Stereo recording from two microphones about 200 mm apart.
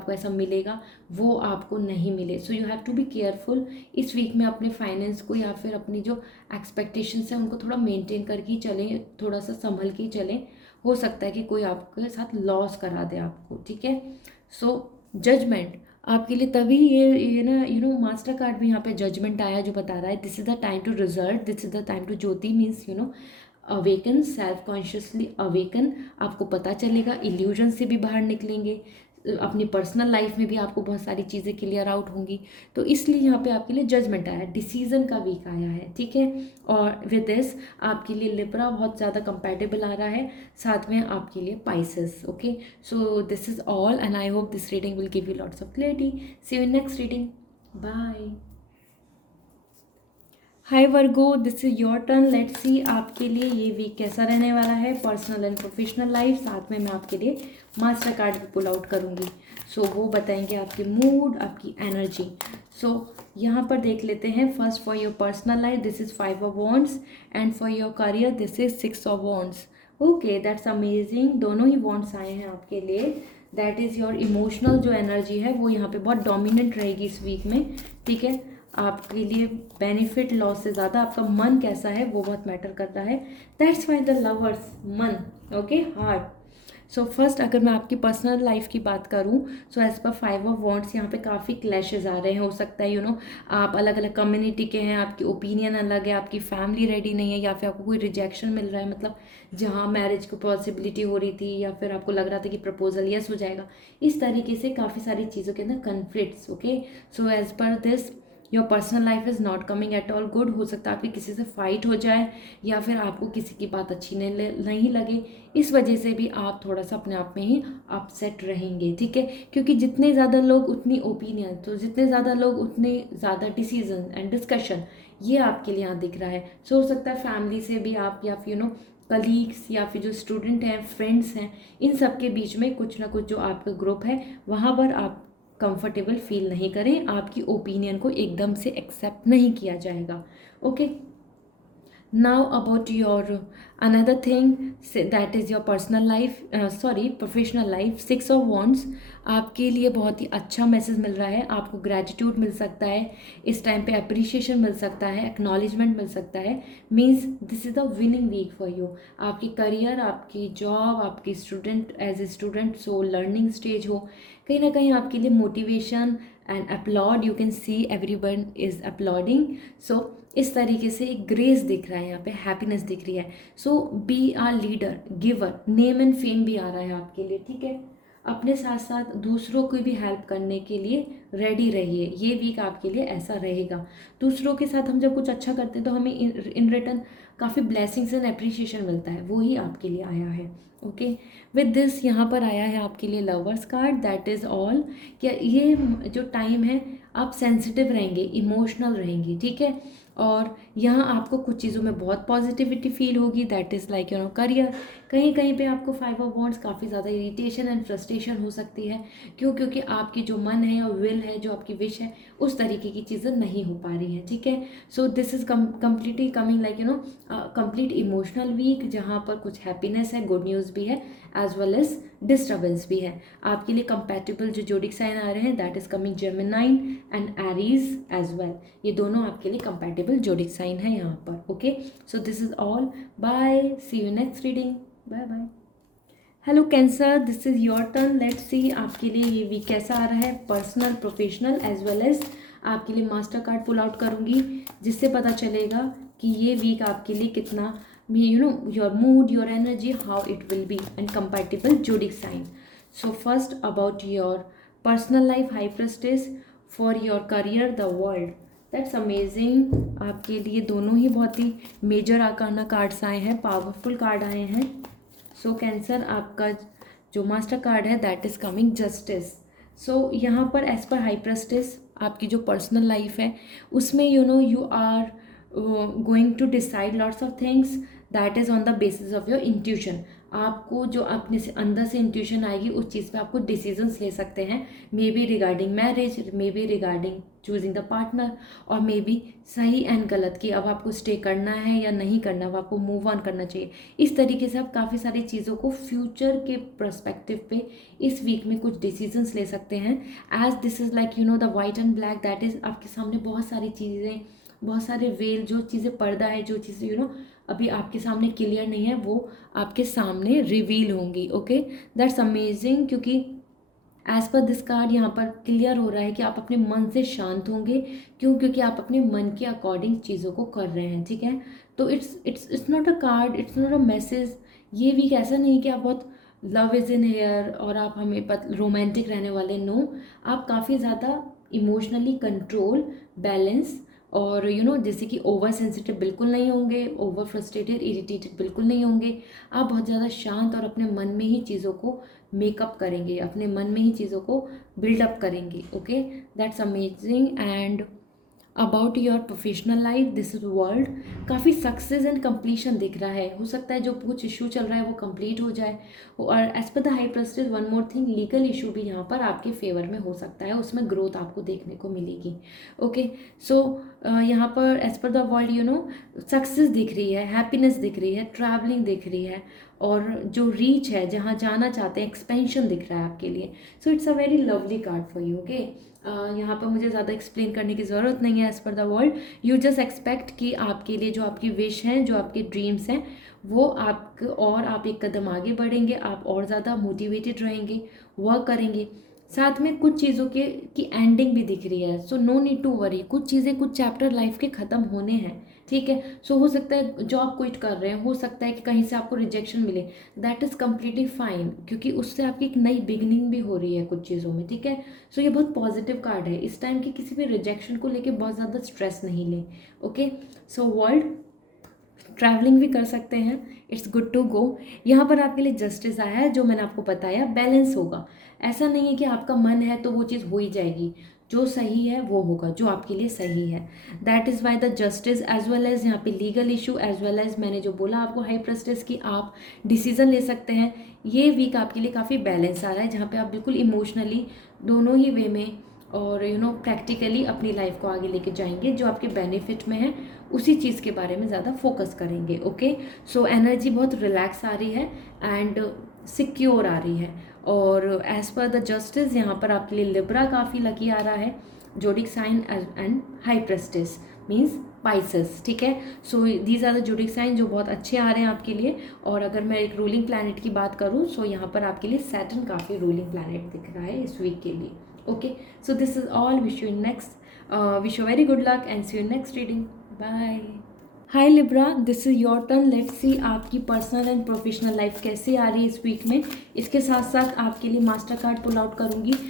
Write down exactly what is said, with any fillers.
आपको ऐसा मिलेगा वो आपको नहीं मिले। So you have to be careful इस वीक में अपने फाइनेंस को या फिर अपनी जो एक्सपेक्टेशंस हैं उनको थोड़ा मेंटेन करके चलें, थोड़ा सा संभल के चलें। हो सकता है कि कोई आपके साथ लॉस करा दे आपको, ठीक है। सो जजमेंट आपके लिए तभी ये ये ना यू नो मास्टर कार्ड भी यहाँ पे जजमेंट आया जो बता रहा है this is the time to result, this is the time to Jyoti means you know awaken, self consciously awaken. आपको पता चलेगा, इल्यूजन से भी बाहर निकलेंगे, अपनी पर्सनल लाइफ में भी आपको बहुत सारी चीज़ें क्लियर आउट होंगी। तो इसलिए यहाँ पे आपके लिए जजमेंट आया है, डिसीजन का वीक आया है, ठीक है। और विद दिस आपके लिए लिब्रा बहुत ज़्यादा कंपैटिबल आ रहा है, साथ में आपके लिए Pisces. Okay, so this is all and I hope this reading will give you lots of clarity. C you in next reading, bye. Hi Virgo, this is your turn. Let's see आपके लिए ये week कैसा रहने वाला है, personal and professional life. साथ में मैं आपके लिए मास्टर कार्ड भी पुल आउट करूँगी, सो so, वो बताएंगे आपके मूड, आपकी एनर्जी। सो so, यहाँ पर देख लेते हैं। First for your personal life this is five of wands and for your career this is six of wands. Okay, that's amazing. दोनों ही वॉन्ड्स आए हैं आपके लिए। दैट इज़ योर इमोशनल जो एनर्जी है वो यहाँ पे बहुत डोमिनेंट रहेगी इस वीक में, ठीक है। आपके लिए बेनिफिट लॉस से ज़्यादा आपका मन कैसा है वो बहुत मैटर कर रहा है। दैट्स वाई द लवर्स मन, ओके, हार्ट। सो फर्स्ट अगर मैं आपकी पर्सनल लाइफ की बात करूँ so as per five of wands यहाँ पे काफ़ी क्लैशेस आ रहे हैं। हो सकता है यू you नो know, आप अलग अलग कम्युनिटी के हैं, आपकी ओपिनियन अलग है, आपकी फैमिली रेडी नहीं है, या फिर आपको कोई रिजेक्शन मिल रहा है, मतलब जहाँ मैरिज की पॉसिबिलिटी हो रही थी या फिर आपको लग रहा था कि प्रपोजल यस हो जाएगा। इस तरीके से काफ़ी सारी चीज़ों के अंदर conflicts. Okay, so as per this your personal life is not coming at all good. हो सकता है आपकी किसी से फाइट हो जाए या फिर आपको किसी की बात अच्छी नहीं नहीं लगे, इस वजह से भी आप थोड़ा सा अपने आप में ही अपसेट रहेंगे, ठीक है। क्योंकि जितने ज़्यादा लोग उतनी ओपिनियन, तो जितने ज़्यादा लोग उतने ज़्यादा डिसीजन एंड डिस्कशन, ये आपके लिए यहाँ दिख रहा है। सो हो सकता है फैमिली से भी आप या फिर यू नो कलीग्स या फिर जो स्टूडेंट हैं, फ्रेंड्स हैं, इन सब के बीच में कुछ ना कुछ जो आपका ग्रुप है वहाँ पर आप कंफर्टेबल फील नहीं करें, आपकी ओपिनियन को एकदम से एक्सेप्ट नहीं किया जाएगा। Okay, now about your another thing that is your personal life, sorry professional life. Six of wands आपके लिए बहुत ही अच्छा मैसेज मिल रहा है। आपको ग्रैटिट्यूड मिल सकता है इस टाइम पे, अप्रिशिएशन मिल सकता है, एक्नॉलेजमेंट मिल सकता है। Means this is the winning week for you. आपकी करियर, आपकी जॉब, आपकी student as a student so learning stage हो, कहीं ना कहीं आपके लिए motivation and applaud, you can see everyone is uploading. सो इस तरीके से एक ग्रेस दिख रहा है यहाँ पे, हैप्पीनेस दिख रही है। सो B are leader, giver, name and fame भी आ रहा है आपके लिए, ठीक है। अपने साथ साथ दूसरों को भी हेल्प करने के लिए रेडी रहिए। ये वीक आपके लिए ऐसा रहेगा। दूसरों के साथ हम जब कुछ अच्छा करते हैं तो हमें इन रिटर्न काफ़ी ब्लेसिंग्स एंड अप्रिशिएशन मिलता है, वो ही आपके लिए आया है। ओके, विद दिस यहाँ पर आया है आपके लिए lovers card. That is all. क्या ये जो टाइम है आप सेंसिटिव रहेंगे, इमोशनल रहेंगे, ठीक है। और यहाँ आपको कुछ चीज़ों में बहुत पॉजिटिविटी फील होगी। That is like you know career. कहीं कहीं पे आपको फाइव ऑफ वॉन्ड्स काफ़ी ज़्यादा इरिटेशन एंड फ्रस्ट्रेशन हो सकती है। क्यों? क्योंकि आपकी जो मन है और विल है, जो आपकी विश है, उस तरीके की चीज़ें नहीं हो पा रही हैं, ठीक है। So this is completely coming like you know complete emotional week, जहाँ पर कुछ हैप्पीनेस है, गुड न्यूज़ भी है, एज वेल एज डिस्टर्बेंस भी है। आपके लिए कंपैटिबल जो जोडिक साइन आ रहे हैं that is coming Gemini and Aries as well. ये दोनों आपके लिए कंपैटिबल जोडिक साइन है यहाँ पर। Okay, so this is all. Bye, C you next reading, bye bye. Hello cancer, this is your turn. Let's see आपके लिए ये वीक कैसा आ रहा है, personal, professional as well as आपके लिए मास्टर कार्ड पुल आउट करूँगी, जिससे पता चलेगा कि ये वीक आपके लिए कितना, you know, your mood, your energy, how it will be, and compatible zodiac sign. So first, about your personal life, high priestess. For your career, the world. That's amazing. आपके लिए दोनों ही बहुत ही मेजर आर्काना कार्ड्स आए हैं, powerful card आए हैं. सो cancer, आपका जो मास्टर कार्ड है दैट इज़ कमिंग जस्टिस. सो यहाँ पर एज पर हाई प्रिस्टेस आपकी जो पर्सनल लाइफ है उसमें you know you are going to decide lots of things that is on the basis of your intuition. आपको जो अपने से अंदर से इंट्यूशन आएगी उस चीज़ पे आपको डिसीजंस ले सकते हैं. May be regarding marriage, may be regarding choosing the partner, और मे बी सही एंड गलत कि अब आपको स्टे करना है या नहीं करना, अब आपको मूव ऑन करना चाहिए. इस तरीके से आप काफ़ी सारी चीज़ों को फ्यूचर के पर्सपेक्टिव पे इस वीक में कुछ डिसीजंस ले सकते हैं. As this is like you know the white and black, that is आपके सामने बहुत सारी चीज़ें, बहुत सारे वेल, जो चीज़ें पर्दा है, जो चीज़ें यू नो अभी आपके सामने क्लियर नहीं है वो आपके सामने रिवील होंगी. Okay, that's amazing. क्योंकि एज पर दिस कार्ड यहाँ पर क्लियर हो रहा है कि आप अपने मन से शांत होंगे. क्यों? क्योंकि आप अपने मन के अकॉर्डिंग चीज़ों को कर रहे हैं. ठीक है, तो it's it's it's not a card, it's not a message. ये वीक ऐसा नहीं कि आप बहुत लव इज़ इन हेयर और आप हमें रोमांटिक रहने वाले. नो, आप काफ़ी ज़्यादा इमोशनली कंट्रोल, बैलेंस और यू you नो know, जैसे कि ओवर सेंसिटिव बिल्कुल नहीं होंगे, ओवर फ्रस्ट्रेटेड, इरिटेटेड बिल्कुल नहीं होंगे. आप बहुत ज़्यादा शांत और अपने मन में ही चीज़ों को मेकअप करेंगे, अपने मन में ही चीज़ों को बिल्डअप करेंगे. Okay, that's amazing. And about your professional life, this is world. काफ़ी सक्सेस एंड कंप्लीशन दिख रहा है. हो सकता है जो कुछ इशू चल रहा है वो कंप्लीट हो जाए. और as per the high priestess, one more thing, legal issue भी यहाँ पर आपके फेवर में हो सकता है, उसमें ग्रोथ आपको देखने को मिलेगी. ओके, सो यहाँ पर as per the world you know success दिख रही है, हैप्पीनेस दिख रही है, ट्रैवलिंग दिख रही है, और जो रीच है, जहाँ जाना चाहते हैं, एक्सपेंशन दिख रहा है आपके लिए. So it's a very lovely card for you. Okay, यहाँ पर मुझे ज़्यादा एक्सप्लेन करने की ज़रूरत नहीं है. As per the world, you just expect कि आपके लिए जो आपकी विश हैं, जो आपके ड्रीम्स हैं, वो आप और आप एक कदम आगे बढ़ेंगे, आप और ज़्यादा मोटिवेटेड रहेंगे, वर्क करेंगे. साथ में कुछ चीज़ों के की एंडिंग भी दिख रही है. So no need to worry. कुछ चीज़ें, कुछ चैप्टर लाइफ के ख़त्म होने हैं. ठीक है, सो हो सकता है जॉब क्विट कर रहे हैं, हो सकता है कि कहीं से आपको रिजेक्शन मिले, दैट इज़ कम्प्लीटली फाइन, क्योंकि उससे आपकी एक नई बिगनिंग भी हो रही है कुछ चीज़ों में. ठीक है, सो ये बहुत पॉजिटिव कार्ड है. इस टाइम की किसी भी रिजेक्शन को लेके बहुत ज़्यादा स्ट्रेस नहीं लें. ओके, सो वर्ल्ड, ट्रैवलिंग भी कर सकते हैं, इट्स गुड टू गो. यहाँ पर आपके लिए जस्टिस आया है, जो मैंने आपको बताया, बैलेंस होगा. ऐसा नहीं है कि आपका मन है तो वो चीज़ हो ही जाएगी. जो सही है वो होगा, जो आपके लिए सही है. That is why the justice, as well as यहाँ पे legal issue, as well as मैंने जो बोला आपको हाई प्रिस्टेस की आप डिसीजन ले सकते हैं. ये वीक आपके लिए काफ़ी बैलेंस आ रहा है, जहाँ पे आप बिल्कुल इमोशनली दोनों ही वे में और यू नो प्रैक्टिकली अपनी लाइफ को आगे लेके जाएंगे. जो आपके बेनिफिट में है उसी चीज़ के बारे में ज़्यादा फोकस करेंगे. ओके, सो एनर्जी बहुत रिलैक्स आ रही है एंड सिक्योर आ रही है. और एज पर द जस्टिस, यहाँ पर आपके लिए लिब्रा काफ़ी लकी आ रहा है, जोडिक sign and high priestess means Pisces. ठीक है, so these are the जोडिक sign जो बहुत अच्छे आ रहे हैं आपके लिए. और अगर मैं एक रूलिंग प्लैनेट की बात करूँ, सो यहाँ पर आपके लिए सैटर्न काफ़ी रूलिंग प्लैनेट दिख रहा है इस वीक के लिए. Okay, so this is all. Wish you next wish you very good luck and C you next reading. Bye. Hi Libra, this is your turn. Let's see आपकी personal and professional life कैसे आ रही है इस week में. इसके साथ साथ आपके लिए मास्टर कार्ड पुल आउट करूँगी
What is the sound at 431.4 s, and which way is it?
A woman's voice, 55° left (ahead or behind).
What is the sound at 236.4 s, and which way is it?
A woman's voice, 50° left (ahead or behind).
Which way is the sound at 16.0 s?
45° left (ahead or behind).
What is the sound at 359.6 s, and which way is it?
A woman's voice, 55° left (ahead or behind).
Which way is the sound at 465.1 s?
55° left (ahead or behind).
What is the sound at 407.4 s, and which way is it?
A woman's voice, 55° left (ahead or behind).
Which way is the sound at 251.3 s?
55° left (ahead or behind).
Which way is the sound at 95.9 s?
55° left (ahead or behind).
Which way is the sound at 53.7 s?
55° left (ahead or behind).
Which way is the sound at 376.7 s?
55° left (ahead or behind).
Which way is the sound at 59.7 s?
55° left (ahead or behind).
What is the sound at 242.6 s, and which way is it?
A woman's voice, 55° left (ahead or behind).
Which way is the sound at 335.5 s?
55° left (ahead or behind).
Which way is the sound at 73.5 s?
55° left (ahead or behind).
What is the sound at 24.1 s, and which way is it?
A woman's voice, 55° left (ahead or behind).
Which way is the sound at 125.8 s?
55° left (ahead or behind).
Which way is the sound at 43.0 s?
55° left (ahead or behind).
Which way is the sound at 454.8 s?
55° left (ahead or behind).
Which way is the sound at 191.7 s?
50° left (ahead or behind).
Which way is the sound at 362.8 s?
55° left (ahead or behind).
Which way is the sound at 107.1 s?
55° left (ahead or behind).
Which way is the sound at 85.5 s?
55° left (ahead or behind).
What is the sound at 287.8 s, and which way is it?
A woman's voice, 55° left (ahead or behind).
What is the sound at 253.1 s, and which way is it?
A woman's voice, 55° left (ahead or behind).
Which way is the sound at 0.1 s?
55° left (ahead or behind).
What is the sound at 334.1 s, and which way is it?
A woman's voice, 55° left (ahead or behind).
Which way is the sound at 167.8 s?
45° left (ahead or behind).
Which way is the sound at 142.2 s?
55° left (ahead or behind).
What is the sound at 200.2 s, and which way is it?
A woman's voice, 55° left (ahead or behind).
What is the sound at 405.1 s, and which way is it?
Speech, 55° left (ahead or behind).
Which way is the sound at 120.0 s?
50° left (ahead or behind).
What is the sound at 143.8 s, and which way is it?
A woman's voice, 50° left (ahead or behind).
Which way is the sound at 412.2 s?
55° left (ahead or behind).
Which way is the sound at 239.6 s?
55° left (ahead or behind).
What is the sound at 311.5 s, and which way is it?
A woman's voice, 50° left (ahead or behind).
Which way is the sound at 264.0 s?
55° left (ahead or behind).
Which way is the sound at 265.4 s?
55° left (ahead or behind).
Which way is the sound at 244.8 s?
55° left (ahead or behind).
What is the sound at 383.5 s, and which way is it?
A woman's voice, 55° left (ahead or behind).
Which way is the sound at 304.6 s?
55° left (ahead or behind).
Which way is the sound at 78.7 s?
55° left (ahead or behind).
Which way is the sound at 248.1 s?
55° left (ahead or behind).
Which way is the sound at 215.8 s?
55° left (ahead or behind).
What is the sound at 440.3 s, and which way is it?
A woman's voice, 55° left (ahead or behind).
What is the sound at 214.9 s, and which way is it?
A woman's voice, 55° left (ahead or behind).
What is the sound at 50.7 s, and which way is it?
Speech, 45° left (ahead or behind).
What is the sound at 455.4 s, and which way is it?
A woman's voice, 50° left (ahead or behind).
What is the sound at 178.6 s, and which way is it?
A woman's voice, 55° left (ahead or behind).